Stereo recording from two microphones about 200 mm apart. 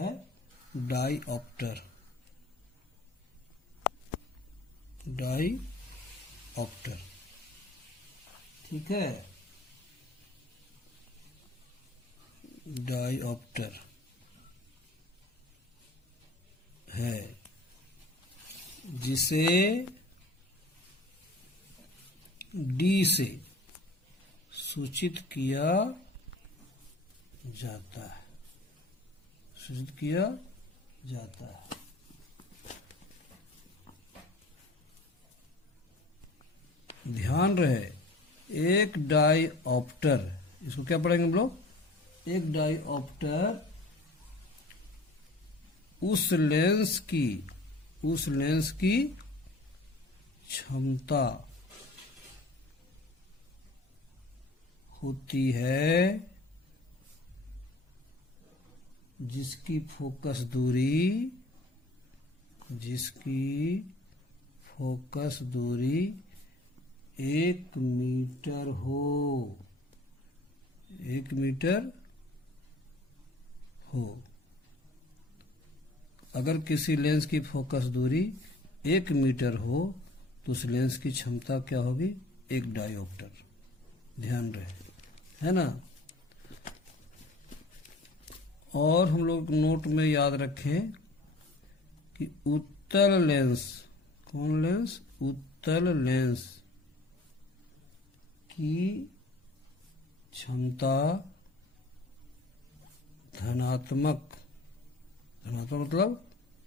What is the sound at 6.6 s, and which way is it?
Speech, 50° left (ahead or behind).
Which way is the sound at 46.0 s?
55° left (ahead or behind).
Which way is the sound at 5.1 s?
50° left (ahead or behind).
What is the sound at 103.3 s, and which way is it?
Speech, 50° left (ahead or behind).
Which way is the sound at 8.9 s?
50° left (ahead or behind).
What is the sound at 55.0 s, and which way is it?
Speech, 55° left (ahead or behind).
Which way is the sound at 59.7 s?
55° left (ahead or behind).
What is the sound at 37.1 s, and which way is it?
Speech, 55° left (ahead or behind).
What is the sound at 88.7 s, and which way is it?
Speech, 55° left (ahead or behind).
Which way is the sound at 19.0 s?
55° left (ahead or behind).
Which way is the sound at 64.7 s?
50° left (ahead or behind).